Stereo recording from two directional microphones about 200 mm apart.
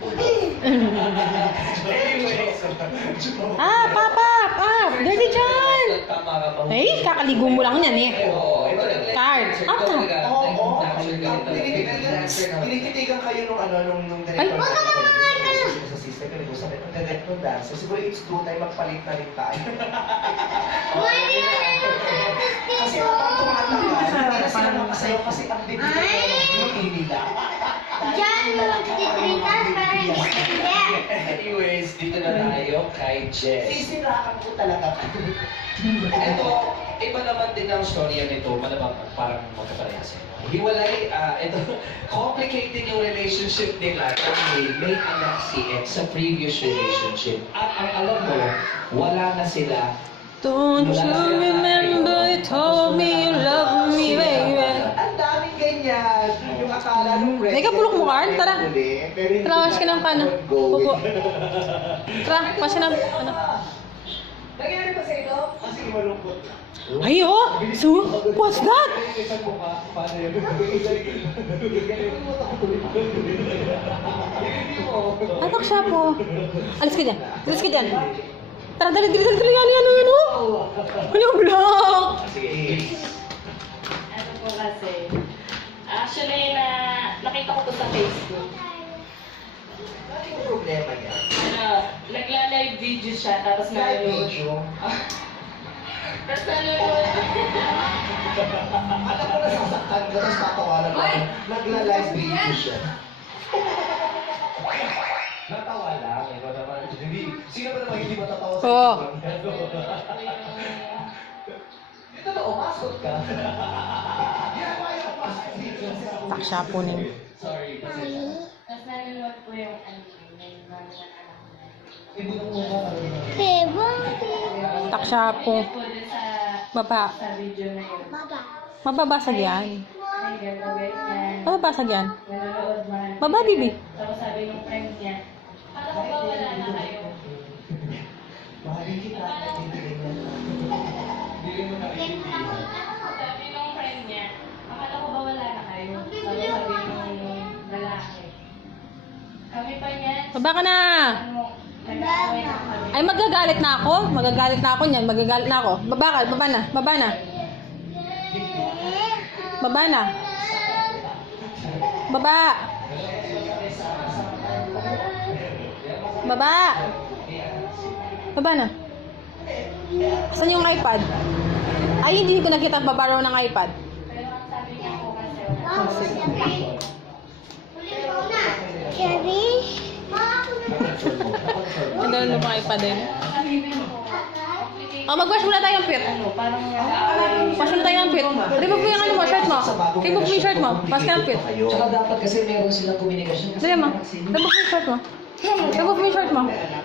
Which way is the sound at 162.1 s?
10° right (ahead or behind).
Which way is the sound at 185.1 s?
5° right (ahead or behind).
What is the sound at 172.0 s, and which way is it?
A woman's voice, 15° right (ahead or behind).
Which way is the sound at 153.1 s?
5° right (ahead or behind).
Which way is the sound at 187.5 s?
5° right (ahead or behind).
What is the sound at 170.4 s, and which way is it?
A woman's voice, 15° right (ahead or behind).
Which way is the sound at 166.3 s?
10° right (ahead or behind).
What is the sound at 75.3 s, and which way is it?
A woman's voice, 15° right (ahead or behind).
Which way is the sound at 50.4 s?
5° right (ahead or behind).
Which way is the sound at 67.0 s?
5° right (ahead or behind).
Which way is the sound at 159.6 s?
15° right (ahead or behind).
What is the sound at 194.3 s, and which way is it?
A woman's voice, 15° right (ahead or behind).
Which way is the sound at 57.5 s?
5° right (ahead or behind).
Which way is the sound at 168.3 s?
10° right (ahead or behind).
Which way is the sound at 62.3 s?
5° right (ahead or behind).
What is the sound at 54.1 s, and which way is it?
Carnatic music, centre (ahead or behind).